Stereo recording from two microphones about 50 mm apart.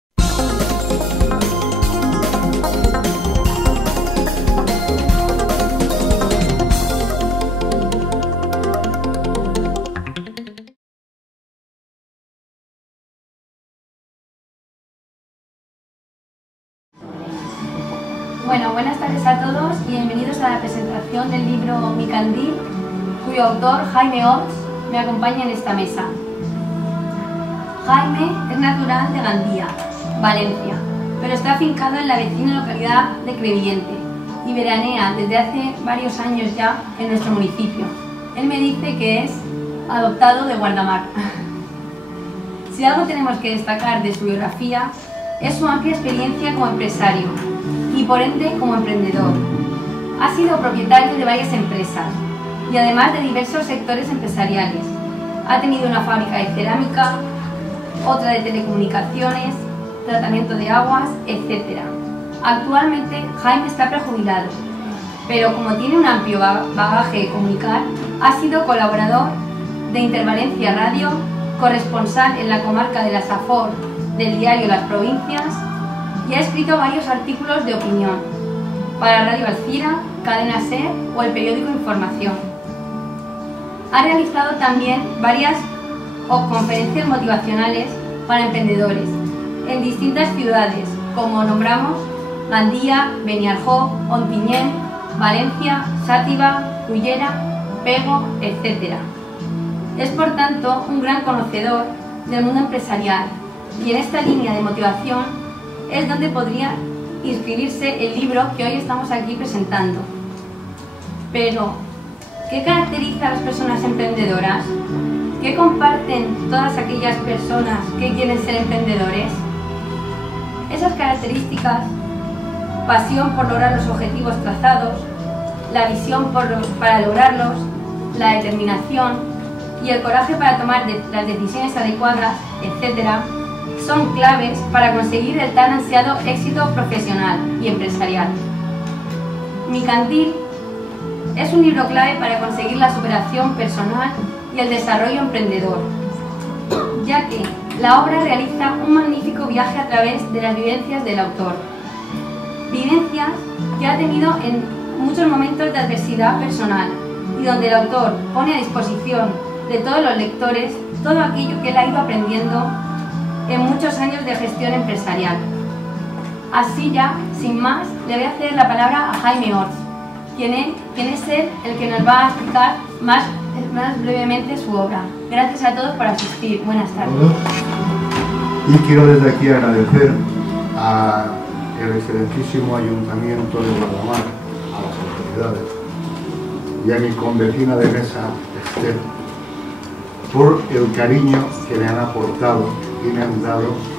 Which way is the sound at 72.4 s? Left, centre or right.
Centre.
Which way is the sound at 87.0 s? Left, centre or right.
Centre.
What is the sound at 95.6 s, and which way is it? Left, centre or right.
A woman's voice, centre.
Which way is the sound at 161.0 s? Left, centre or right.
Centre.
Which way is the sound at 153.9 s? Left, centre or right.
Centre.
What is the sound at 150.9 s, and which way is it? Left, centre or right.
A woman's voice, centre.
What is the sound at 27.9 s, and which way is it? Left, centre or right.
A woman's voice, centre.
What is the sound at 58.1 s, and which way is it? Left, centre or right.
A woman's voice, centre.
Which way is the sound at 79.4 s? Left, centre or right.
Centre.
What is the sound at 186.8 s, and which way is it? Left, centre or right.
A man's voice, centre.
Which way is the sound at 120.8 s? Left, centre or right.
Centre.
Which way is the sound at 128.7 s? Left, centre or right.
Centre.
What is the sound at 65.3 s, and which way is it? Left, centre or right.
A woman's voice, centre.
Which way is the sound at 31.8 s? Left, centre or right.
Centre.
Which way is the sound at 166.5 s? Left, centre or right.
Centre.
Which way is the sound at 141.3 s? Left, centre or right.
Centre.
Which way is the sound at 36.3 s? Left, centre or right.
Centre.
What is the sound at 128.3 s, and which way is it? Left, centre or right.
A woman's voice, centre.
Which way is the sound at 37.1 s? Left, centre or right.
Right.